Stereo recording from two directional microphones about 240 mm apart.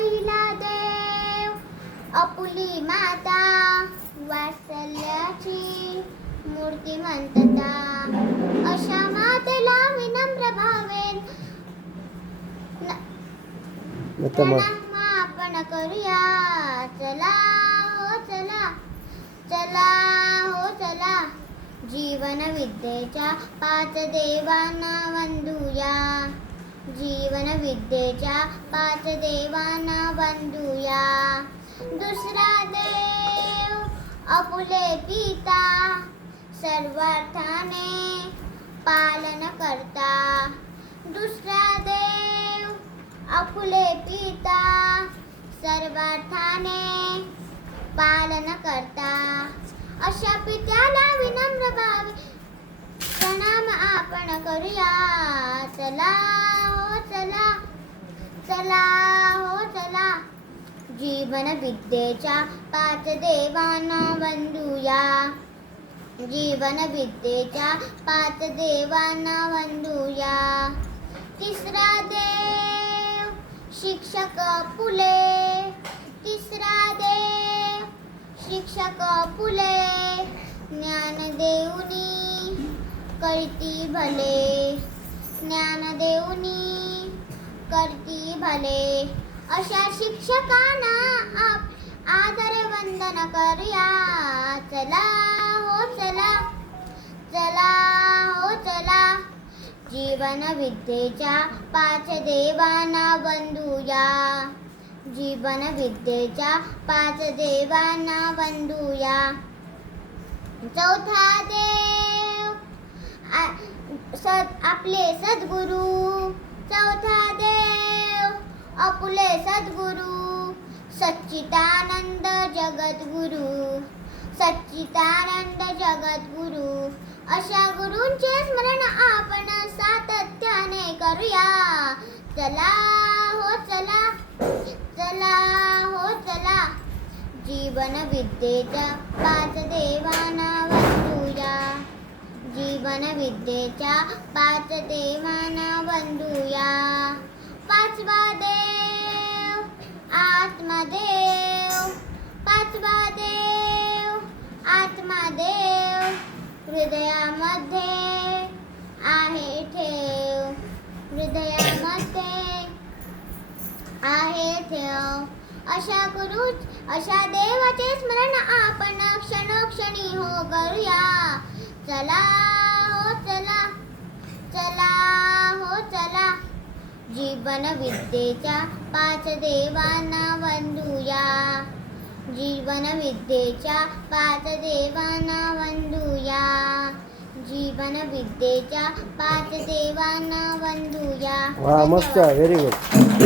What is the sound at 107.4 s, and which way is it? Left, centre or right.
Child singing, centre.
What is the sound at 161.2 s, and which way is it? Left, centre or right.
A child's voice, centre.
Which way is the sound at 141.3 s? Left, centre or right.
Centre.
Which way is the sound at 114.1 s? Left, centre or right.
Centre.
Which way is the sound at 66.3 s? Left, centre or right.
Centre.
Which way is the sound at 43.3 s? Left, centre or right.
Centre.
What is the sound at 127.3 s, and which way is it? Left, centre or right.
Child singing, centre.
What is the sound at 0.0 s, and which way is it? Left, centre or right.
Child singing, centre.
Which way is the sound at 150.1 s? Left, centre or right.
Centre.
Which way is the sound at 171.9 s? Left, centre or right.
Centre.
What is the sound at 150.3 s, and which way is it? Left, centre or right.
Child singing, centre.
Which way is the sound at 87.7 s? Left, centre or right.
Centre.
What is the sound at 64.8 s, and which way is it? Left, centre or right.
Child singing, centre.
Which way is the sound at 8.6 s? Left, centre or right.
Centre.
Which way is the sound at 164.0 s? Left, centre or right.
Centre.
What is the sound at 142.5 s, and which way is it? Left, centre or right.
Child singing, centre.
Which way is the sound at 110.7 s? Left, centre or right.
Centre.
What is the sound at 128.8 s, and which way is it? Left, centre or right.
Child singing, centre.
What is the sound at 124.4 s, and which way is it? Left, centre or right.
Child singing, centre.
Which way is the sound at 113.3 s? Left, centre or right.
Centre.